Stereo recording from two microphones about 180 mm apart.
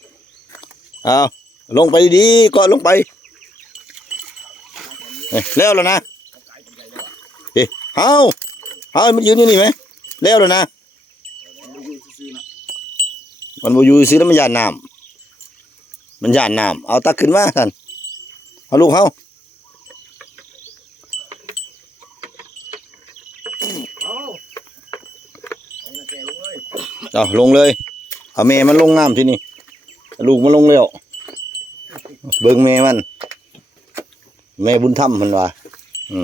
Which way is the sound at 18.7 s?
20° left (ahead or behind).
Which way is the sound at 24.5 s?
20° left (ahead or behind).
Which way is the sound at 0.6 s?
20° left (ahead or behind).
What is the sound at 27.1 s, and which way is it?
Speech, centre (ahead or behind).